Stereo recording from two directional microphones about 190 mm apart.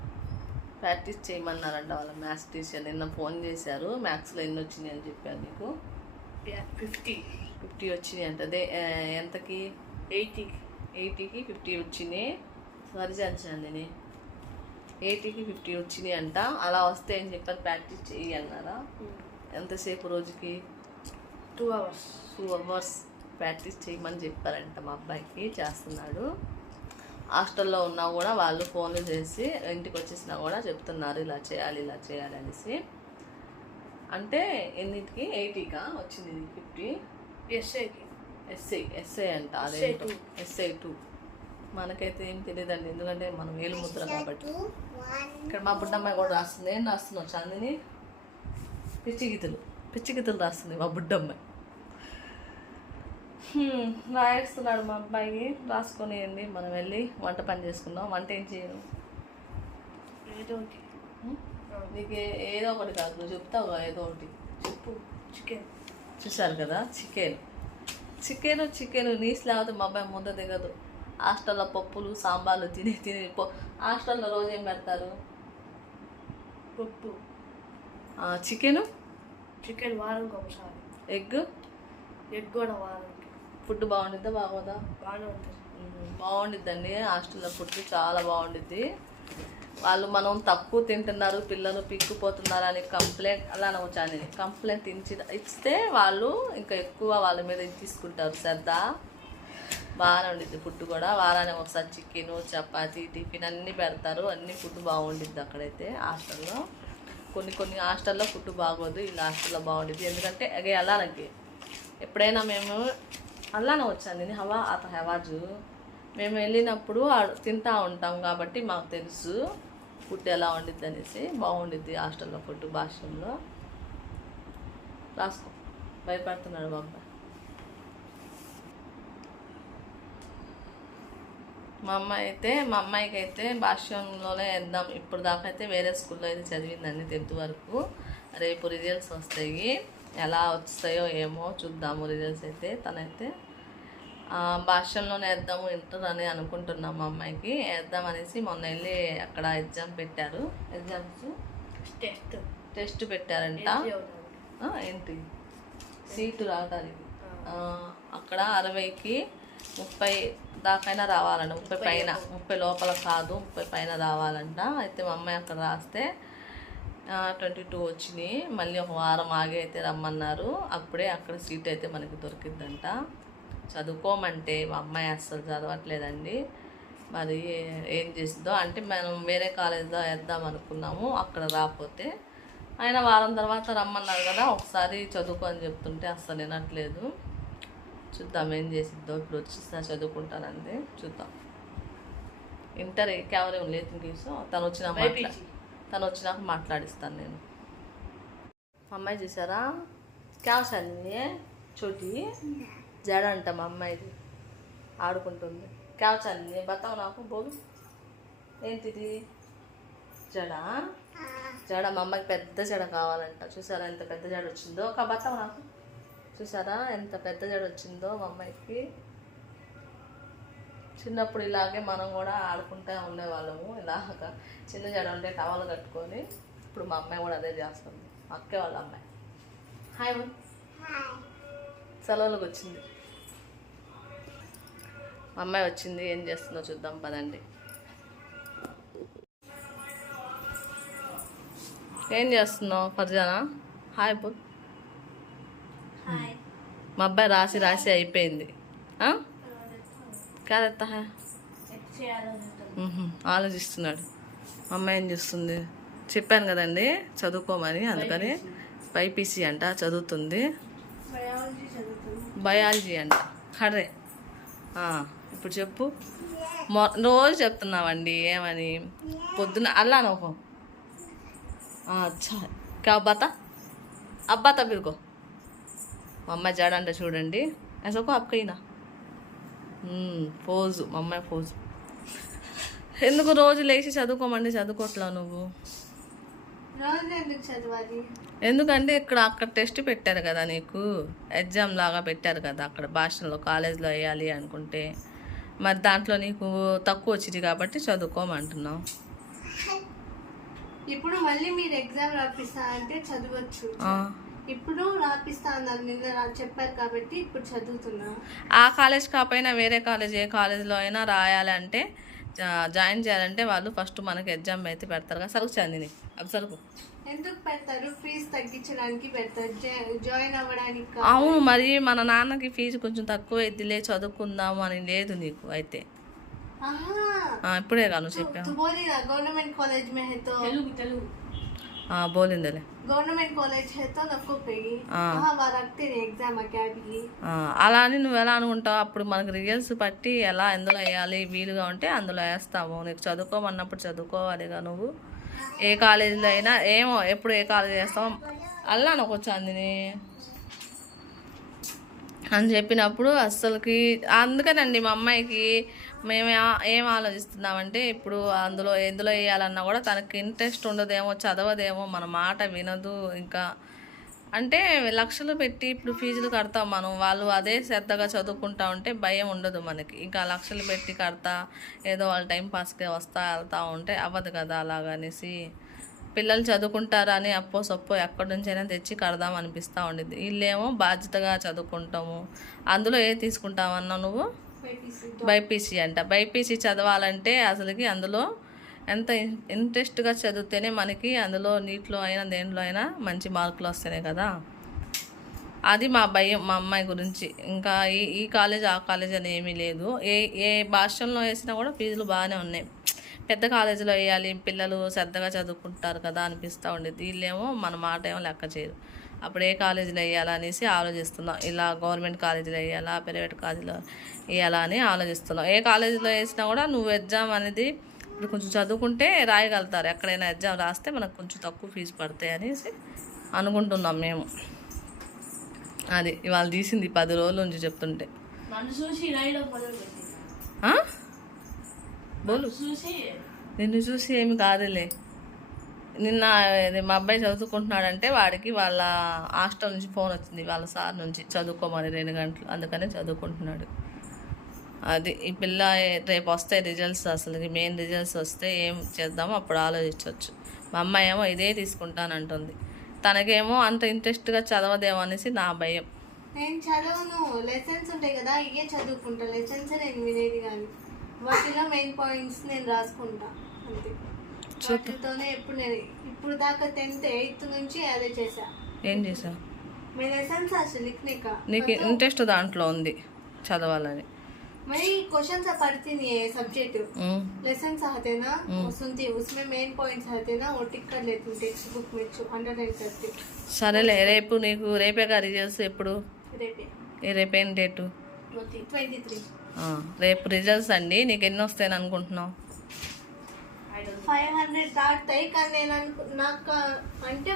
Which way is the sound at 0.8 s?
15° left (ahead or behind).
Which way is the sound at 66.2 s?
15° left (ahead or behind).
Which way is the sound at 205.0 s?
10° left (ahead or behind).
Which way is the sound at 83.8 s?
10° left (ahead or behind).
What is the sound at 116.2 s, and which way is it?
Speech, 5° left (ahead or behind).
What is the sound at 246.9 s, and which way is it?
A woman's voice, 5° left (ahead or behind).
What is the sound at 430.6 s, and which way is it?
Speech, 10° right (ahead or behind).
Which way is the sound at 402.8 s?
5° right (ahead or behind).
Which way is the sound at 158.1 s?
10° left (ahead or behind).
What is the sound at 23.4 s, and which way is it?
Speech, 10° left (ahead or behind).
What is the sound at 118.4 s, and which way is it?
A woman's voice, 5° left (ahead or behind).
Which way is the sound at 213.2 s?
15° left (ahead or behind).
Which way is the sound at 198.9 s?
10° left (ahead or behind).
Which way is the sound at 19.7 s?
15° left (ahead or behind).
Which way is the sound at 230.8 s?
10° right (ahead or behind).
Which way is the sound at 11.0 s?
15° left (ahead or behind).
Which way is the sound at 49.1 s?
10° left (ahead or behind).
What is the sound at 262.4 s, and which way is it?
A woman's voice, 5° right (ahead or behind).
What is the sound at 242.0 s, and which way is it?
A woman's voice, centre (ahead or behind).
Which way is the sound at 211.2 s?
Centre (ahead or behind).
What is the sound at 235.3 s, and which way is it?
Speech, 5° right (ahead or behind).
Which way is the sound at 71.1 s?
10° left (ahead or behind).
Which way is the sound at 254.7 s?
10° right (ahead or behind).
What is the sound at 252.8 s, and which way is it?
A woman's voice, centre (ahead or behind).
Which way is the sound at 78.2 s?
15° left (ahead or behind).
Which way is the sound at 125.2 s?
5° left (ahead or behind).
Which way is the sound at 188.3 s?
5° left (ahead or behind).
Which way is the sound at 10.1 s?
10° right (ahead or behind).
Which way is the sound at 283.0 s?
5° right (ahead or behind).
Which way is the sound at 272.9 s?
5° right (ahead or behind).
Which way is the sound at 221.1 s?
15° left (ahead or behind).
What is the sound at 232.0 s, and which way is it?
A woman's voice, 15° left (ahead or behind).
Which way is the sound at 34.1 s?
10° left (ahead or behind).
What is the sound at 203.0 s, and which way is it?
A woman's voice, 15° left (ahead or behind).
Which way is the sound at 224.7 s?
10° left (ahead or behind).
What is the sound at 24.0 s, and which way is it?
Speech, 10° left (ahead or behind).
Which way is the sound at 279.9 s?
5° right (ahead or behind).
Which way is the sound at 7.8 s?
15° left (ahead or behind).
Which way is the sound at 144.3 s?
5° left (ahead or behind).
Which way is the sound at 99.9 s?
10° left (ahead or behind).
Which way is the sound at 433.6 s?
10° right (ahead or behind).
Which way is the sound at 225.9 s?
15° left (ahead or behind).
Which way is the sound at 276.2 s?
Centre (ahead or behind).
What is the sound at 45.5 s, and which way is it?
Speech, 15° left (ahead or behind).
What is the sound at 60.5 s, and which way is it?
Speech, 5° right (ahead or behind).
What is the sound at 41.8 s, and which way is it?
Speech, 10° left (ahead or behind).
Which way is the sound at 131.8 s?
5° left (ahead or behind).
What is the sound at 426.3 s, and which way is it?
Speech, 5° right (ahead or behind).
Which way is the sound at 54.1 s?
10° left (ahead or behind).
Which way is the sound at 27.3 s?
10° left (ahead or behind).